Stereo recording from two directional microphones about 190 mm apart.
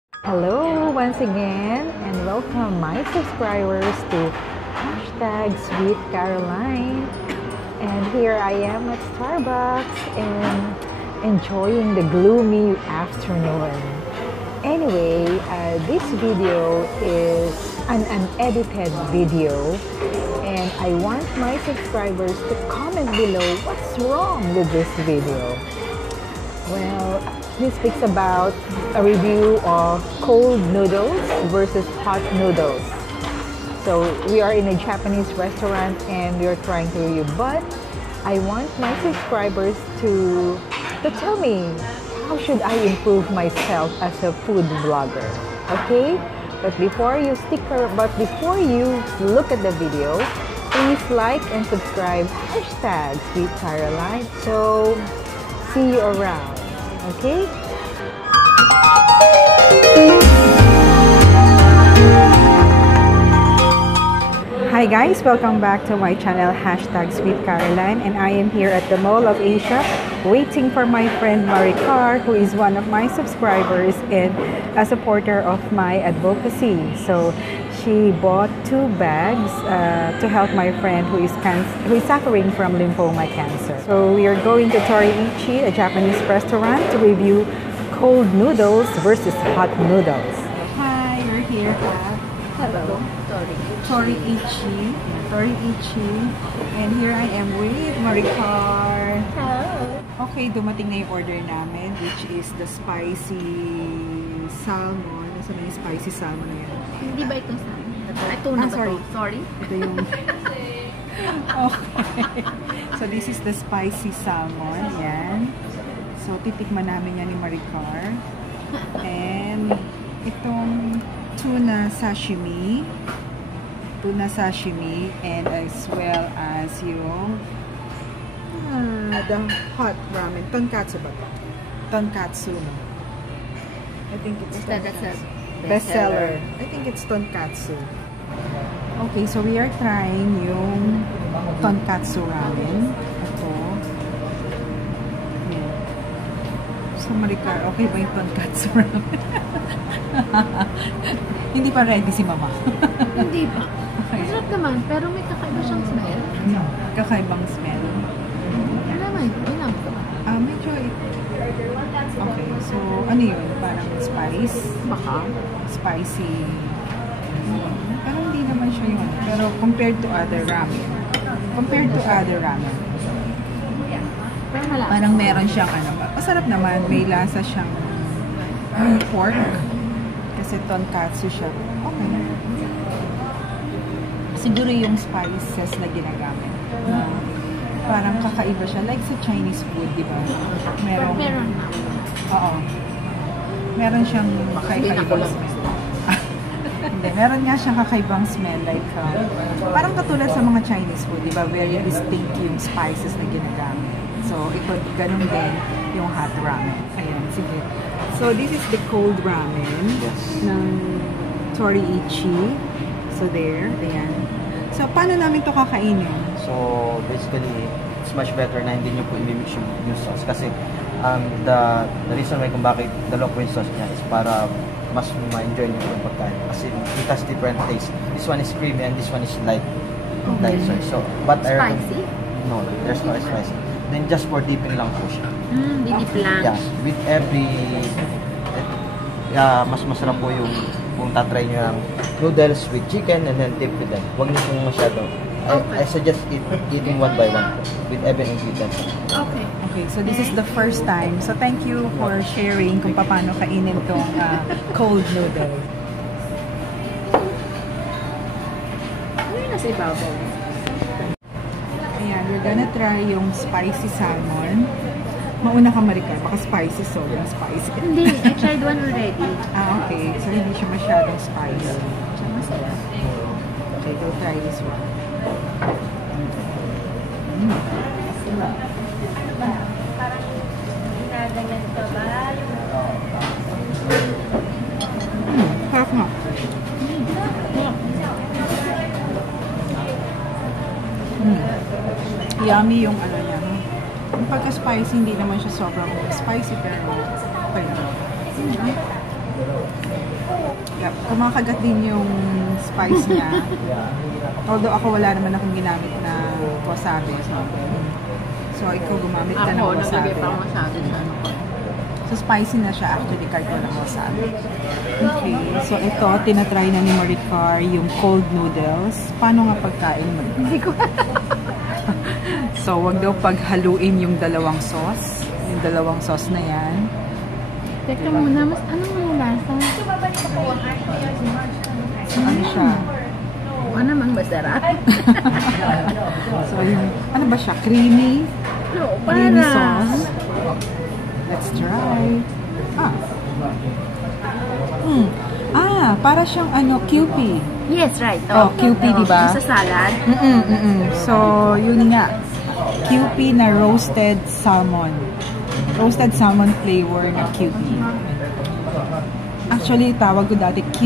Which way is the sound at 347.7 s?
10° left (ahead or behind).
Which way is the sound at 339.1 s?
5° left (ahead or behind).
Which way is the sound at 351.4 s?
20° left (ahead or behind).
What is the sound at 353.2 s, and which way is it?
A woman's voice, 35° left (ahead or behind).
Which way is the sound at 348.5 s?
25° left (ahead or behind).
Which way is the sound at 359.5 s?
30° left (ahead or behind).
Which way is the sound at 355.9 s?
35° left (ahead or behind).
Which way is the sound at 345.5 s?
30° left (ahead or behind).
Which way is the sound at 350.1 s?
Centre (ahead or behind).